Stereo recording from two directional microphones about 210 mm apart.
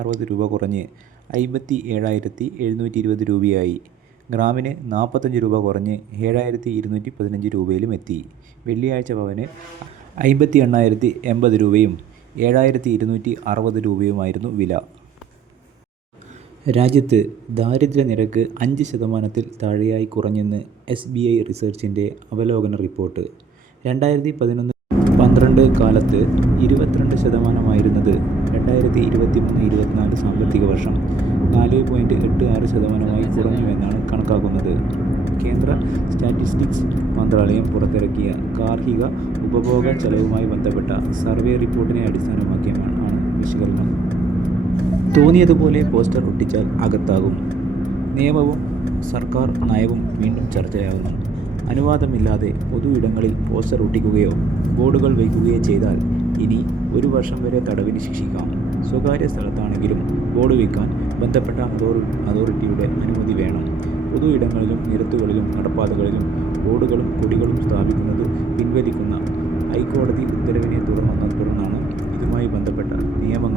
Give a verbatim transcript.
അറുപത് രൂപ കുറഞ്ഞ് അമ്പത്തി ഏഴായിരത്തി എഴുന്നൂറ്റി ഇരുപത് രൂപയായി. ഗ്രാമിന് നാൽപ്പത്തഞ്ച് രൂപ കുറഞ്ഞ് ഏഴായിരത്തി ഇരുന്നൂറ്റി പതിനഞ്ച് രൂപയിലും എത്തി. വെള്ളിയാഴ്ച പവന് അമ്പത്തി എണ്ണായിരത്തി എൺപത് രൂപയും ഏഴായിരത്തി ഇരുന്നൂറ്റി അറുപത് രൂപയുമായിരുന്നു വില. രാജ്യത്ത് ദാരിദ്ര്യ നിരക്ക് അഞ്ച് ശതമാനത്തിൽ താഴെയായി കുറഞ്ഞെന്ന് എസ് ബി ഐ റിസർച്ചിൻ്റെ അവലോകന റിപ്പോർട്ട്. രണ്ടായിരത്തി പതിനൊന്ന് പന്ത്രണ്ട് കാലത്ത് ഇരുപത്തിരണ്ട് ശതമാനമായിരുന്നത് രണ്ടായിരത്തി ഇരുപത്തി മൂന്ന് ഇരുപത്തിനാല് സാമ്പത്തിക വർഷം നാല് പോയിൻറ്റ് എട്ട് ആറ് ശതമാനമായി കുറഞ്ഞുവെന്നാണ് കണക്കാക്കുന്നത്. കേന്ദ്ര സ്റ്റാറ്റിസ്റ്റിക്സ് മന്ത്രാലയം പുറത്തിറക്കിയ ഗാർഹിക ഉപഭോഗ ചെലവുമായി ബന്ധപ്പെട്ട സർവേ റിപ്പോർട്ടിനെ അടിസ്ഥാനമാക്കിയാണ് വിശകലനം. തോന്നിയതുപോലെ പോസ്റ്റർ ഒട്ടിച്ചാൽ അകത്താകും. നിയമവും സർക്കാർ നയവും വീണ്ടും ചർച്ചയാകുന്നു. അനുവാദമില്ലാതെ പൊതു ഇടങ്ങളിൽ പോസ്റ്റർ ഒട്ടിക്കുകയോ ബോർഡുകൾ വയ്ക്കുകയോ ചെയ്താൽ ഇനി ഒരു വർഷം വരെ തടവിന് ശിക്ഷിക്കാം. സ്വകാര്യ സ്ഥലത്താണെങ്കിലും ബോർഡ് വയ്ക്കാൻ ബന്ധപ്പെട്ട അതോറി അതോറിറ്റിയുടെ അനുമതി വേണം. പൊതു ഇടങ്ങളിലും നിരത്തുകളിലും നടപ്പാതകളിലും ബോർഡുകളും കൊടികളും സ്ഥാപിക്കുന്നത് പിൻവലിക്കുന്ന ഹൈക്കോടതി ഉത്തരവിനെ തുടർന്ന് തുടർന്നാണ് ഇതുമായി ബന്ധപ്പെട്ട നിയമങ്ങൾ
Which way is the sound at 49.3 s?
40° right (ahead or behind).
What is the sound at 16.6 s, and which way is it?
Speech, 30° right (ahead or behind).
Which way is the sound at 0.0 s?
40° right (ahead or behind).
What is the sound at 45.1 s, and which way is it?
Speech, 35° right (ahead or behind).